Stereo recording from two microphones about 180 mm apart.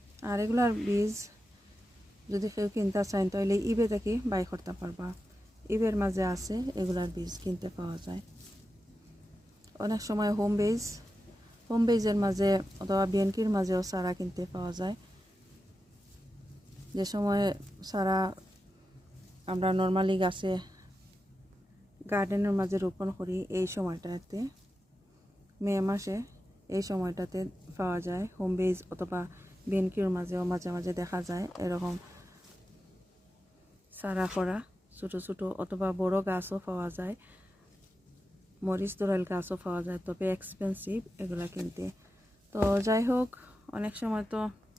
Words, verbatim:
আর এগুলার বীজ যদি কেউ কিনতে চান তাহলে ইবে থেকে বাই করতে পারবা। ইবের মাঝে আছে এগুলার বীজ কিনতে পাওয়া যায়। অনেক সময় হোম বেজ হোম বেজের মাঝে অথবা বিএনকির মাঝেও চারা কিনতে পাওয়া যায়। যে সময় চারা আমরা নর্মালি গাছে গার্ডেনের মাঝে রোপণ করি এই সময়টাতে মে মাসে এই সময়টাতে পাওয়া যায়। হোম বেজ অথবা বিএনকির মাঝেও মাঝে মাঝে দেখা যায় এরকম চারা করা ছোটো ছোটো অথবা বড় গাছও পাওয়া যায়। মরিচ দরাইল গাছও পাওয়া যায়, তবে এক্সপেন্সিভ এগুলা কিনতে। তো যাই হোক, অনেক সময় তো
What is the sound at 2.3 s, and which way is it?
Speech, 20° right (ahead or behind).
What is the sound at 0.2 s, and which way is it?
Speech, 15° right (ahead or behind).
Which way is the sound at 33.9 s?
10° right (ahead or behind).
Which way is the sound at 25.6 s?
15° right (ahead or behind).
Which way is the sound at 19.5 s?
30° right (ahead or behind).